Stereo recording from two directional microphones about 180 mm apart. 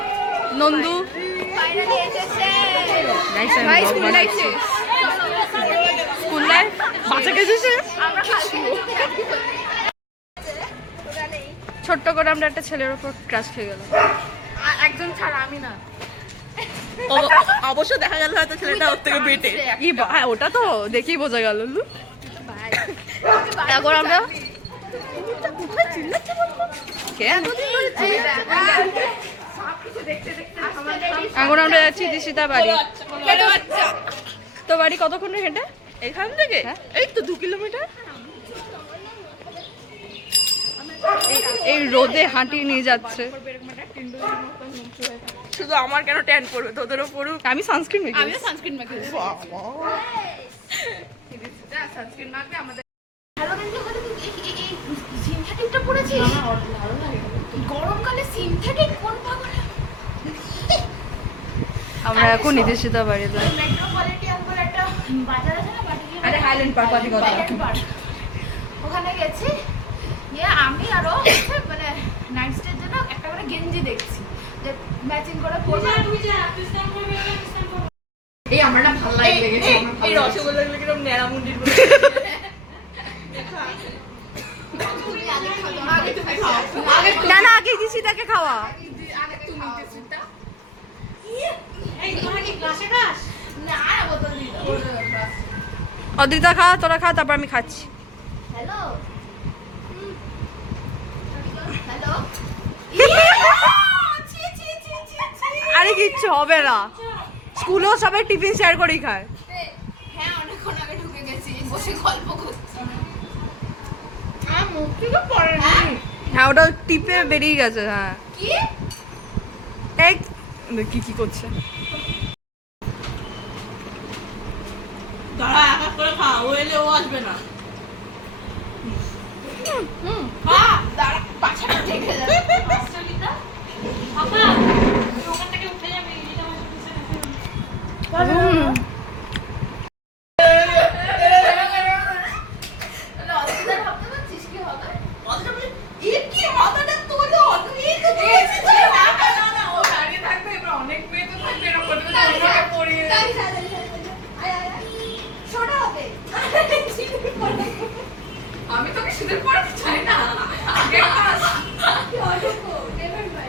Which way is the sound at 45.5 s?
15° right (ahead or behind).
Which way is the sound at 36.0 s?
10° right (ahead or behind).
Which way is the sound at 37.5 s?
10° right (ahead or behind).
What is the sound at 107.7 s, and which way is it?
A woman's voice, 15° right (ahead or behind).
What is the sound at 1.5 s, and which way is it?
Speech, 20° right (ahead or behind).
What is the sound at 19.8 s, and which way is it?
Speech, 10° left (ahead or behind).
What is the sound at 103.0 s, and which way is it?
Snicker, 10° right (ahead or behind).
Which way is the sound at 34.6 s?
10° left (ahead or behind).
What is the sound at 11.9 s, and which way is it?
A woman's voice, 5° left (ahead or behind).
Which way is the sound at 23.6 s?
5° left (ahead or behind).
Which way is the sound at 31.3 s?
Centre (ahead or behind).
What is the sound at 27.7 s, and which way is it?
A child's voice, 15° right (ahead or behind).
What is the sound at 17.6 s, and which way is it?
Speech, 20° right (ahead or behind).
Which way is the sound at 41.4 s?
5° left (ahead or behind).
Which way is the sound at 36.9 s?
20° right (ahead or behind).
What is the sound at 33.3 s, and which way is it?
A man's voice, 35° right (ahead or behind).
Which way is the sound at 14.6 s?
10° right (ahead or behind).